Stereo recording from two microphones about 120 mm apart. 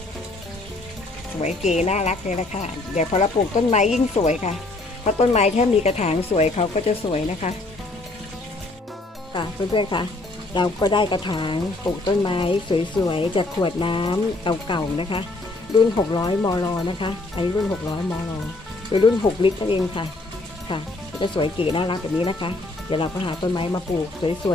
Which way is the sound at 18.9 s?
45° left (ahead or behind).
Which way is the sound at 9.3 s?
40° left (ahead or behind).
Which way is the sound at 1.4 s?
75° left (ahead or behind).